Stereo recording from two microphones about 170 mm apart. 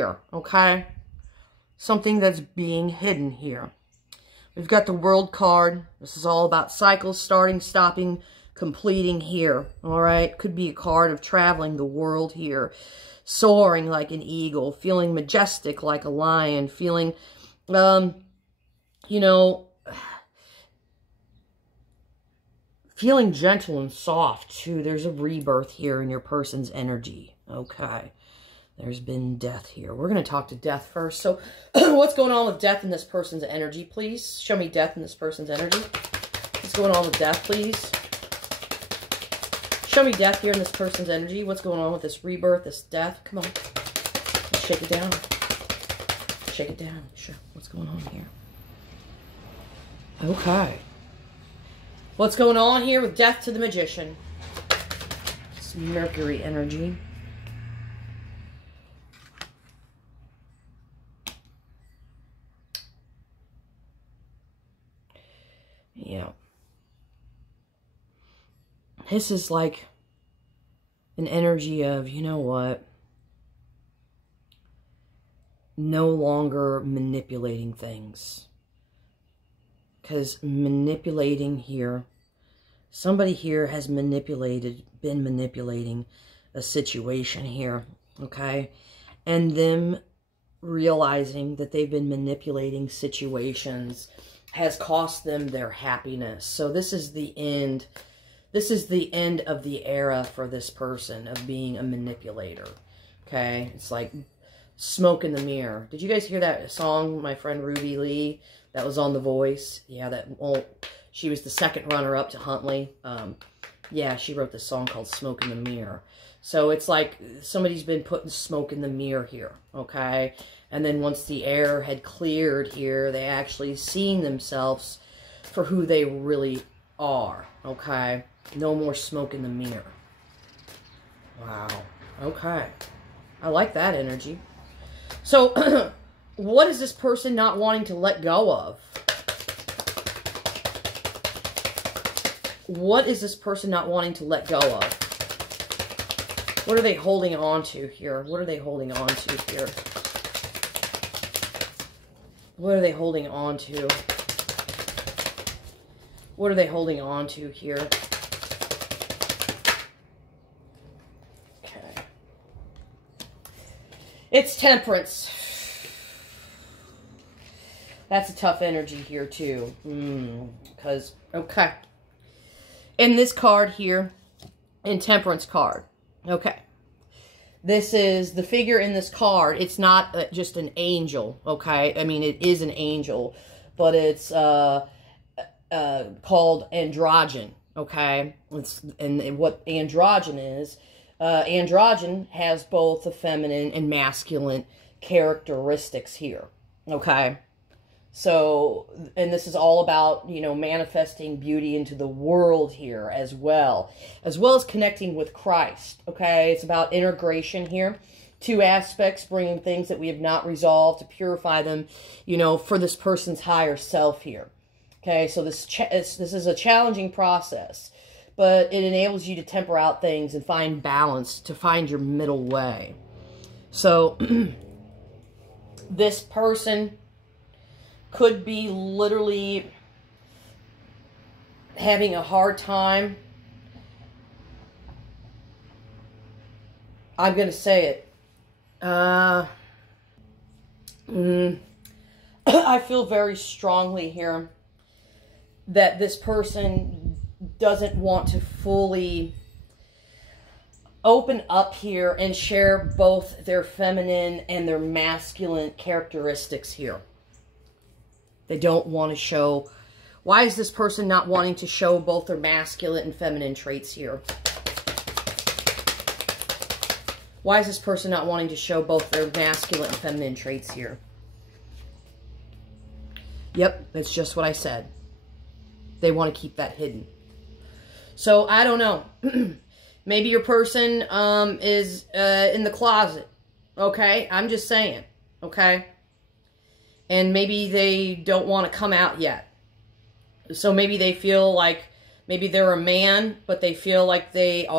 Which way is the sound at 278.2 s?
25° right (ahead or behind).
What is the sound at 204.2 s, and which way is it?
Speech, 35° right (ahead or behind).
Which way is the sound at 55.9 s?
5° right (ahead or behind).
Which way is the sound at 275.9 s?
30° right (ahead or behind).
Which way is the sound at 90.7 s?
35° right (ahead or behind).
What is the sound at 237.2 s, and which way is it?
Speech, 25° right (ahead or behind).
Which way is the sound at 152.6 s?
30° right (ahead or behind).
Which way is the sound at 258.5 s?
35° right (ahead or behind).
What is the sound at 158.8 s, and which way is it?
Music, 25° right (ahead or behind).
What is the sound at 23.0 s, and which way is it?
Speech, 30° right (ahead or behind).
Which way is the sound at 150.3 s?
30° right (ahead or behind).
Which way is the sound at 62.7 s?
40° right (ahead or behind).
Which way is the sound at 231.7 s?
25° right (ahead or behind).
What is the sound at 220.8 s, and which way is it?
Speech, 30° right (ahead or behind).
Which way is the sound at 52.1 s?
30° right (ahead or behind).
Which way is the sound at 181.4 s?
35° right (ahead or behind).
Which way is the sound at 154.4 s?
30° right (ahead or behind).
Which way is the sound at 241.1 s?
20° right (ahead or behind).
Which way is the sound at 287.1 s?
25° right (ahead or behind).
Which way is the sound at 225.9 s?
30° right (ahead or behind).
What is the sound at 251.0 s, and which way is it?
Speech, 35° right (ahead or behind).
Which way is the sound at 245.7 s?
25° right (ahead or behind).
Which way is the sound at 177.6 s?
40° right (ahead or behind).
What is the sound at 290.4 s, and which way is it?
Speech, 25° right (ahead or behind).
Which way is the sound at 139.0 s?
30° right (ahead or behind).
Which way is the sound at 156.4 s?
30° right (ahead or behind).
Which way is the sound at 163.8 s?
30° right (ahead or behind).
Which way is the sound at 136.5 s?
25° right (ahead or behind).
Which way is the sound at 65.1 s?
40° right (ahead or behind).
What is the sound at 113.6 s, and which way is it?
Speech, 30° right (ahead or behind).